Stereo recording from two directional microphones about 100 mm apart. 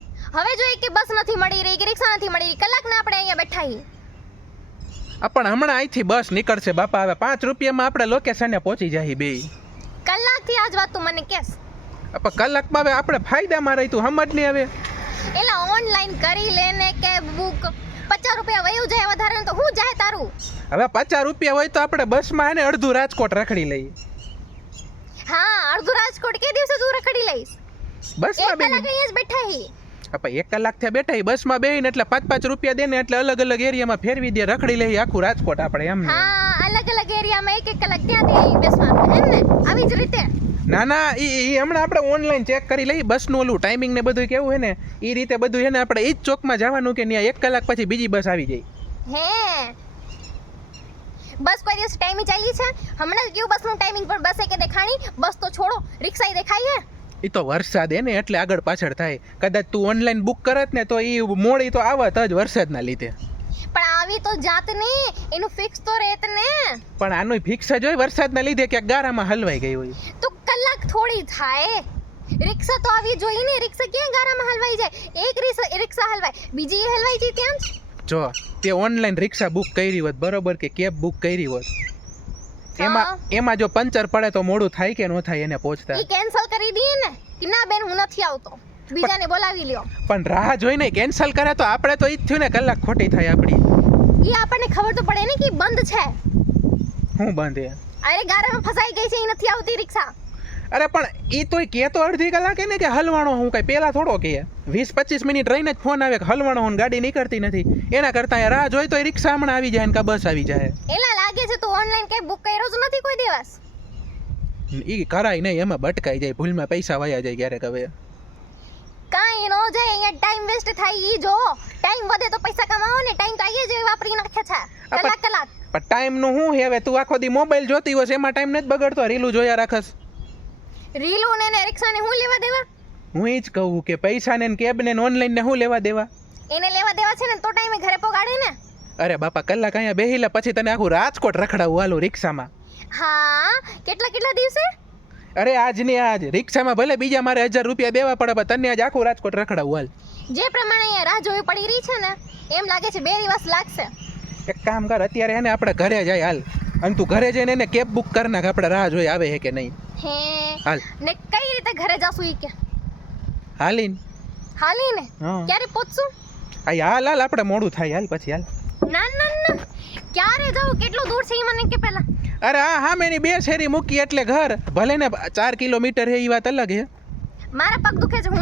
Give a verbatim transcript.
હવે જોઈએ કે બસ નથી મળી રહી કે રિક્ષા નથી મળી રહી, કલાકના આપણે અહીંયા બેઠા છીએ. પણ હમણાં અહીંથી બસ નીકળશે બાપા. હવે પાંચ રૂપિયામાં આપણે લોકેશને પહોંચી જાય બે. કલાકથી આજ વાત તું મને કેસ. પણ કલાકમાં હવે આપણે ફાયદામાં રહી, તું સમજ નહીં. હવે એલા ઓનલાઈન કરી લેને કે બુક પચાસ રૂપિયા વયું જાય વધારે તો હું જાય તારું. હવે પચાસ રૂપિયા હોય તો આપણે બસમાં એને અડધું રાજકોટ રખડી લઈએ. હા અડધું રાજકોટ કે દિવસે તું રખડી લઈશ બસમાં બે કલાક અહીંયા જ બેઠા હી. આપણે એક કલાક થી બેઠા હી બસમાં બેહીને એટલે પાંચ પાંચ રૂપિયા દેને એટલે અલગ અલગ એરિયામાં ફેરવી દે, રખડી લઈએ આખું રાજકોટ આપણે એમ. હા અલગ અલગ એરિયામાં એક એક કલાક ત્યાંથી બેસવાનું એમ ને આવી જ રીતે. ના ના ઈ ઈ હમણાં આપણે ઓનલાઈન ચેક કરી લઈએ બસનું ઓલું ટાઈમિંગ ને બધું કેવું હે ને ઈ રીતે બધું હે ને આપણે ઈ જ ચોકમાં જવાનું કે ત્યાં એક કલાક પછી બીજી બસ આવી જાય. હે બસ કોઈ દિવસ ટાઈમિંગ ચાલી છે હમણાં કેવું બસનું ટાઈમિંગ પણ બસ કે દેખાણી બસ તો છોડો રિક્ષા દેખાઈ હે. એ તો વરસાદ હે ને એટલે આગળ પાછળ થાય. કદાચ તું ઓનલાઈન બુક કરત ને તો ઈ મોડી તો આવત જ વરસાદના લીધે. પણ આવી તો જાત ને એનું ફિક્સ તો રહેત ને. પણ આનું ફિક્સ જ હોય વરસાદના લીધે કે ગારામાં હલવાઈ ગઈ હોય તો કલાક થોડી થાય. રિક્ષા તો આવી જોઈ ને રિક્ષા ક્યાં ગારામાં હલવાઈ જાય. એક રિક્ષા હલવાય બીજી હલવાઈ જાય ત્યાં જ. જો તે ઓનલાઈન રિક્ષા બુક કરી હોત બરોબર કે કેબ બુક કરી હોત એમાં એમાં જો પંચર પડે તો મોડું થાય કે ન થાય એને પહોંચતા. ઈ કેન્સલ કરી દઈએ ને કે ના બેન હું નથી આવતો બીજાને બોલાવી લ્યો. પણ રાહ જોઈને કેન્સલ કરે તો આપણે તો ઈ જ થયું ને કલાક ખોટી થાય આપણી. ઈ આપણને ખબર તો પડે ને કે બંધ છે. હું બંધ હે? અરે ગારામાં ફસાઈ ગઈ છે ઈ નથી આવતી રિક્ષા. અરે પણ ઈ તોય કે તો અડધી કલાકે ને કે હલવાણો હું કઈ પેલા થોડો કે વીસ પચીસ મિનિટ રહીને જ ફોન આવે કે હલવાણો હું ગાડી નીકળતી નથી. એના કરતા રાહ જોઈ તો રિક્ષા હમણાં આવી જાય ને કા બસ આવી જાય. એલા લાગે છે તું ઓનલાઈન કે બુક કર્યો જ નથી કોઈ દિવસ. ઈ કરાય નહીં એમાં બટકાઈ જાય ભૂલમાં પૈસા વયા જાય ક્યારેક. હવે કાઈ નો જાય અહીંયા ટાઈમ વેસ્ટ થાય. ઈ જો ટાઈમ વધે તો પૈસા કમાવો ને ટાઈમ તો આઈએ જ વાપરી નાખે છે કલાક કલાક. પણ ટાઈમ નું હું હવે તું આખો દી મોબાઈલ જોતી હોસ એમાં ટાઈમ નથી બગડતો રીલું જોયા રાખસ. રીલું ને ને રિક્ષા ને હું લેવા દેવા. હું ઈ જ કહું કે પૈસા ને કેબ ને ઓનલાઈન ને હું લેવા દેવા. એને લેવા દેવા છે ને તો ટાઈમે ઘરે પોગાડે ને. અરે બાપા કલાક અહીંયા બેહીલા પછી તને આખું રાજકોટ રખડાવું હાલો રિક્ષામાં. હા કેટલા કેટલા દિવસે. અરે આજ ને આજ રિક્ષામાં ભલે બીજા મારે હજાર રૂપિયા દેવા પડે પણ તને આજ આખું રાજકોટ રખડાવું હાલ. જે પ્રમાણે અહીંયા રાહ જોવી પડી રહી છે ને એમ લાગે છે બે દિવસ લાગશે. એક કામ કર અત્યારે એને આપણે ઘરે જાય હાલ અને તું ઘરે જઈને એને કેબ બુક કર નાખ આપણે રાહ જોઈ આવે છે કે નહીં. હે હાલ ને કઈ રીતે ઘરે જાશું ઈ કે હાલીન હાલીને ક્યારે પહોંચશું. આ હાલ હાલ આપણે મોડું થાય હાલ પછી હાલ. ના ના ના ક્યારે જાવ કેટલું દૂર છે ઈ મને કે પહેલા. અરે હા હા મેની બે શેરી મૂકી એટલે ઘર ભલે ને ચાર કિલોમીટર હે ઈ વાત અલગ હે. મારા પગ દુખે છે.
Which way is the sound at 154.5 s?
15° left (ahead or behind).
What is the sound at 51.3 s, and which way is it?
A woman's voice, 30° left (ahead or behind).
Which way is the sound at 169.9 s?
40° left (ahead or behind).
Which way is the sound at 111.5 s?
30° left (ahead or behind).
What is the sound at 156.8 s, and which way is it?
Speech, 15° left (ahead or behind).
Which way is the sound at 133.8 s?
5° left (ahead or behind).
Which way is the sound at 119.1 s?
30° left (ahead or behind).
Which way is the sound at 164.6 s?
30° left (ahead or behind).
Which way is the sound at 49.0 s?
30° left (ahead or behind).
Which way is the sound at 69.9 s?
35° left (ahead or behind).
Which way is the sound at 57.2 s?
10° left (ahead or behind).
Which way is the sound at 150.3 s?
35° left (ahead or behind).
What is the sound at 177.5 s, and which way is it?
Speech, 25° left (ahead or behind).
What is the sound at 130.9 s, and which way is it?
Speech, 25° left (ahead or behind).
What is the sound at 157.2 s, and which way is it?
Speech, centre (ahead or behind).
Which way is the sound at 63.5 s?
30° left (ahead or behind).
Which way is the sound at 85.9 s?
30° left (ahead or behind).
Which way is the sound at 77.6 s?
Centre (ahead or behind).